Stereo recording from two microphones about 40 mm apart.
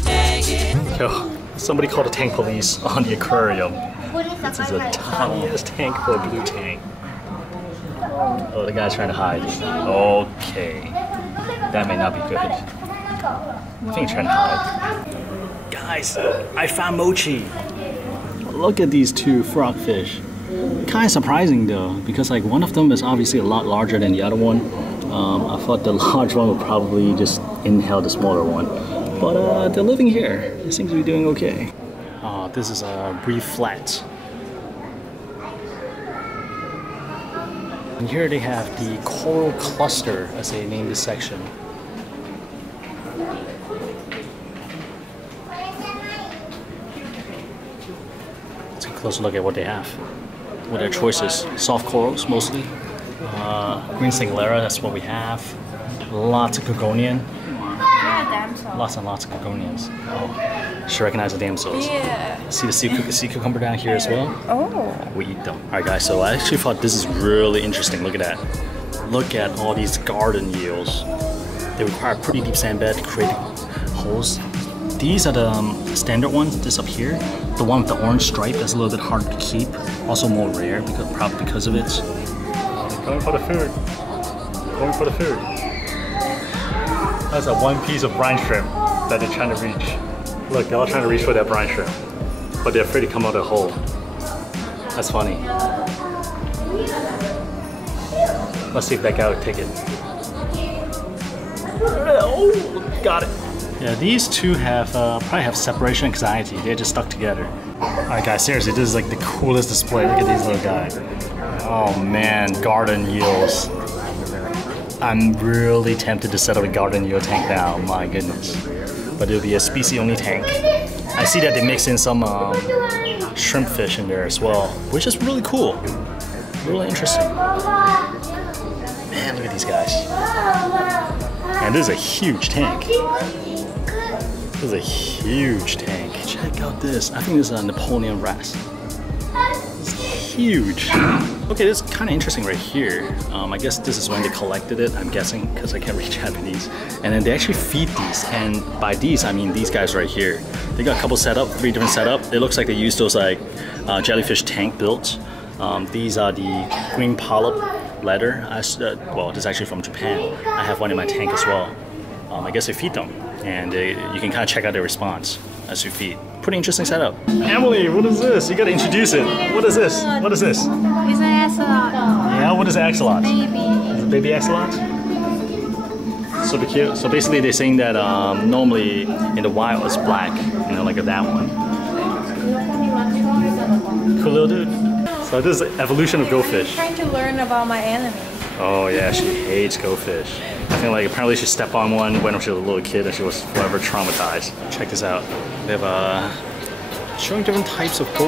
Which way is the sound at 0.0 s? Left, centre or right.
Centre.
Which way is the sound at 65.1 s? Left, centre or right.
Centre.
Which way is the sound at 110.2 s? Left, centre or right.
Centre.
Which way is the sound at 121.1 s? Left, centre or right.
Centre.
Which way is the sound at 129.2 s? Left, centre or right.
Centre.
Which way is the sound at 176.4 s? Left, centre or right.
Centre.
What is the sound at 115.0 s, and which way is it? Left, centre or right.
Speech, centre.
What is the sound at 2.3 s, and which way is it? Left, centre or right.
Speech, centre.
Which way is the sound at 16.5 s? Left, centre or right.
Centre.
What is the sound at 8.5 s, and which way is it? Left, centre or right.
Speech, centre.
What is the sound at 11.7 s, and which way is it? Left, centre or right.
Speech, centre.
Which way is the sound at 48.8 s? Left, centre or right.
Centre.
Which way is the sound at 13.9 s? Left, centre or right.
Centre.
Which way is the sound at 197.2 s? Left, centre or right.
Centre.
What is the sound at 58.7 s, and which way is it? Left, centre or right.
Speech, centre.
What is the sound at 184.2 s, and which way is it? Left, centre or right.
Speech, centre.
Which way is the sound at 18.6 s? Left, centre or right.
Centre.